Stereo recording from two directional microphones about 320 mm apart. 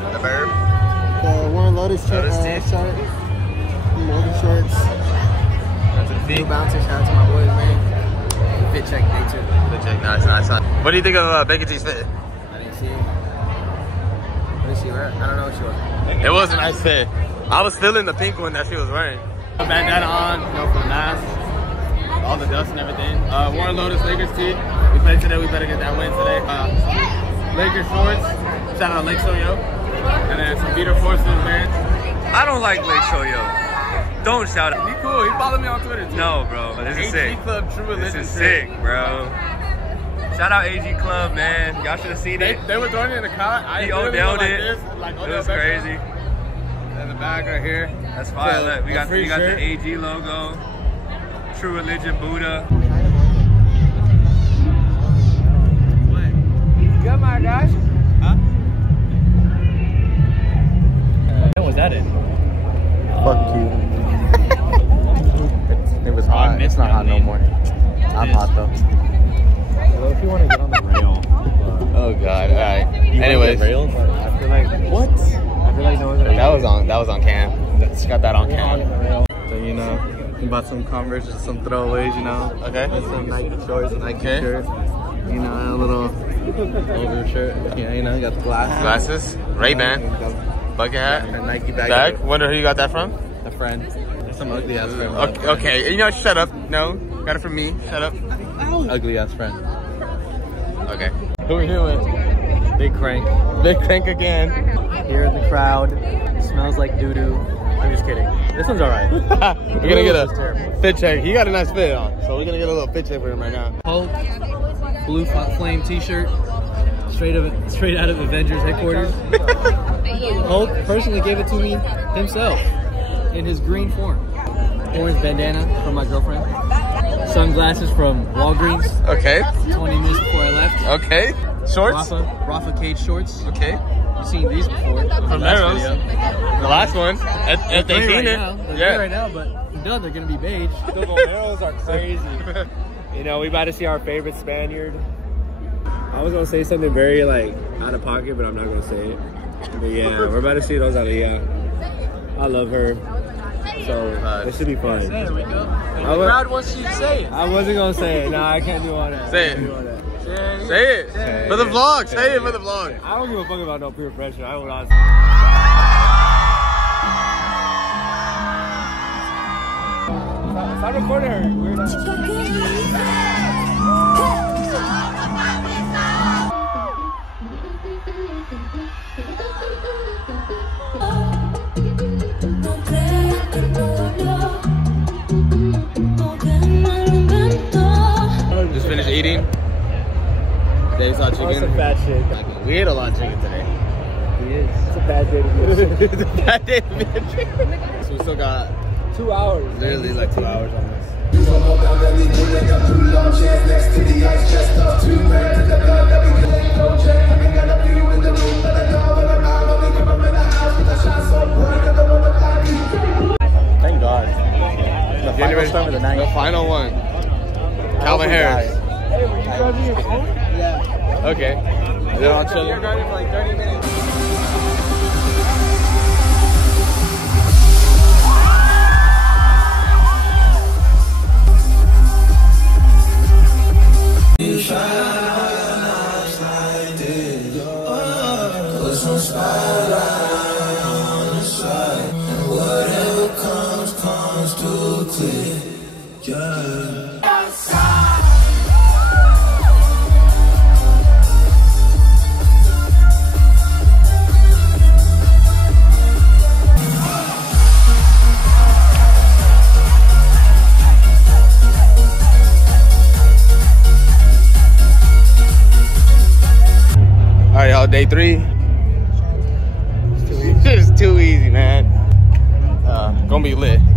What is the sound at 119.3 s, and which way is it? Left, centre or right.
Speech, centre.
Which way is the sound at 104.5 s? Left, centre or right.
Left.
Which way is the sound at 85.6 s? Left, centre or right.
Left.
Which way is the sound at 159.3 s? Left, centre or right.
Centre.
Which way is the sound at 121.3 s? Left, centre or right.
Left.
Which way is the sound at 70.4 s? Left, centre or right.
Centre.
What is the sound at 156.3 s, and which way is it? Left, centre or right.
Speech, centre.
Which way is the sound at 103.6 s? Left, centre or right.
Centre.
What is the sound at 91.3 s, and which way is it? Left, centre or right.
A man's voice, centre.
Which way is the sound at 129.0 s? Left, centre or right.
Centre.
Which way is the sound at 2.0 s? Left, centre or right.
Centre.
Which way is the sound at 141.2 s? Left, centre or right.
Centre.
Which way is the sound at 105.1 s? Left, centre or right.
Centre.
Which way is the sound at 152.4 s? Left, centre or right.
Right.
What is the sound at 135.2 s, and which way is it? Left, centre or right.
Speech, centre.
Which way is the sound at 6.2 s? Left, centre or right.
Centre.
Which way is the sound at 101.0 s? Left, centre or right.
Centre.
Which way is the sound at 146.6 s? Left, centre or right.
Right.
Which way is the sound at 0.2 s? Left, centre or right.
Centre.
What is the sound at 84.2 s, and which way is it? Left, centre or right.
Speech, centre.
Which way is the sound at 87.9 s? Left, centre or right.
Centre.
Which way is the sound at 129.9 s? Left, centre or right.
Left.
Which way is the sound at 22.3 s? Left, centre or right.
Centre.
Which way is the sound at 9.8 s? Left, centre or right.
Centre.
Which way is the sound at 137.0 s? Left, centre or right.
Centre.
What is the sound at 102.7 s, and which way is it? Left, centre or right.
A man's voice, centre.